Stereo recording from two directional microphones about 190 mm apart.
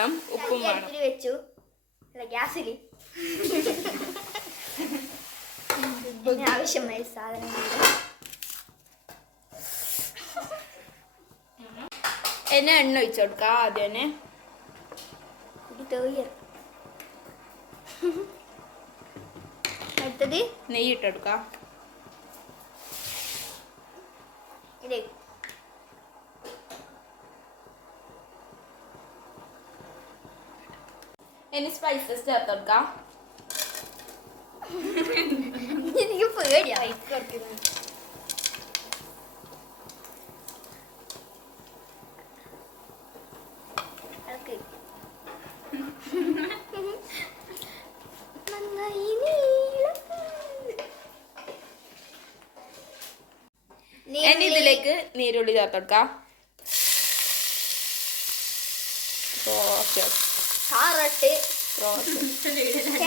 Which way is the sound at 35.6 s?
Centre (ahead or behind).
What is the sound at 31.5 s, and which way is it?
A woman's voice, 25° left (ahead or behind).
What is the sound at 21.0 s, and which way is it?
Speech, 60° left (ahead or behind).